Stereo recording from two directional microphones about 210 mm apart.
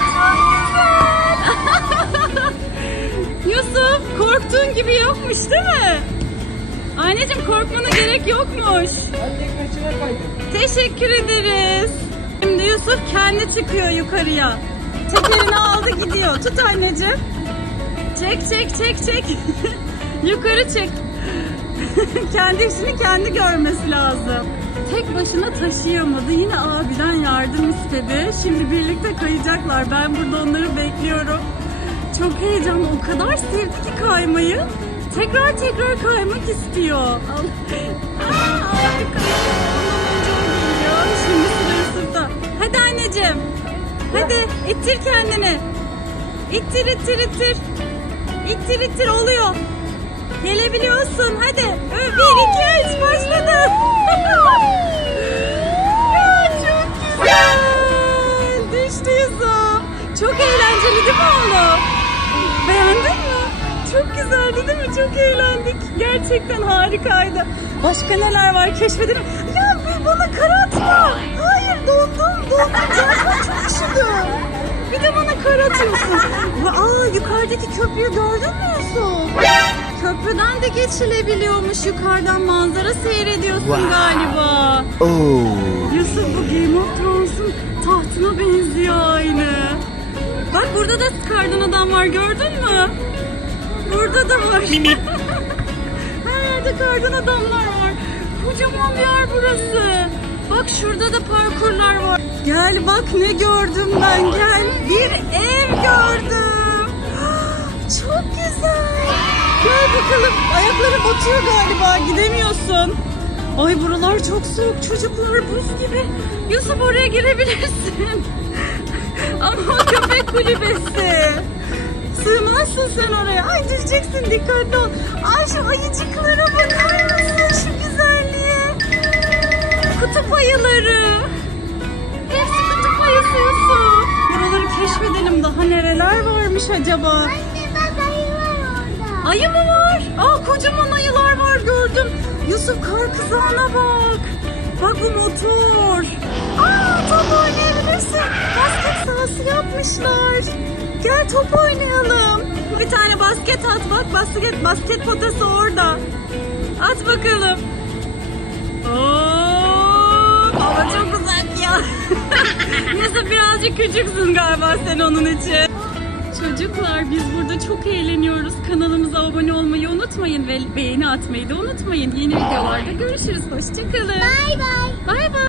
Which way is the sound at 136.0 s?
15° right (ahead or behind).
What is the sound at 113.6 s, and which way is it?
Speech, 20° right (ahead or behind).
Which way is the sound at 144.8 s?
10° right (ahead or behind).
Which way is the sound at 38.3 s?
Centre (ahead or behind).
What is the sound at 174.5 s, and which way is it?
Speech, 25° right (ahead or behind).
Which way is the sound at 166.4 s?
Centre (ahead or behind).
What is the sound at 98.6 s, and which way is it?
Speech, 5° right (ahead or behind).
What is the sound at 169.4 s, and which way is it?
Speech, 5° right (ahead or behind).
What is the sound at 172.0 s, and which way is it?
Speech, 5° right (ahead or behind).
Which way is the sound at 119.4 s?
5° right (ahead or behind).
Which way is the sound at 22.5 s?
15° right (ahead or behind).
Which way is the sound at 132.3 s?
5° right (ahead or behind).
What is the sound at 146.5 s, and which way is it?
Speech, centre (ahead or behind).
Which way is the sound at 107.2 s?
15° right (ahead or behind).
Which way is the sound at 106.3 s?
10° right (ahead or behind).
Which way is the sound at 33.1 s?
5° right (ahead or behind).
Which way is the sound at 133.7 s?
5° right (ahead or behind).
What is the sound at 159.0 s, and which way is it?
Vehicle, 5° right (ahead or behind).